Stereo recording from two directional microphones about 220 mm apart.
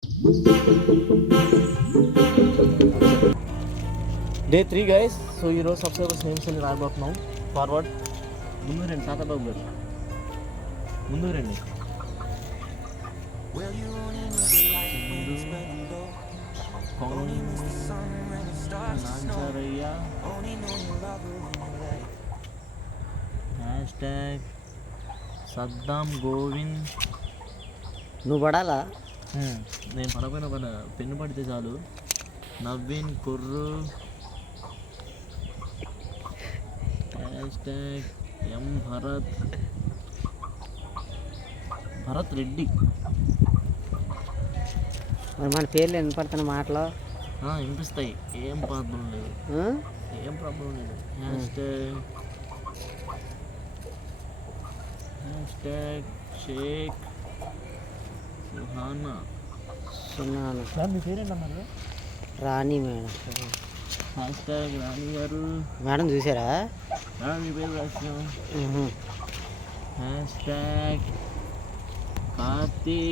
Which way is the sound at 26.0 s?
5° right (ahead or behind).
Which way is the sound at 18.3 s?
Centre (ahead or behind).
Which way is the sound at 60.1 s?
Centre (ahead or behind).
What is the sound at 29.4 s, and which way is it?
Speech, 10° right (ahead or behind).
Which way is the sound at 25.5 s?
20° right (ahead or behind).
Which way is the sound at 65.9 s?
5° right (ahead or behind).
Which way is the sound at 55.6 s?
5° right (ahead or behind).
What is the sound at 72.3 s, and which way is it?
Speech, 25° right (ahead or behind).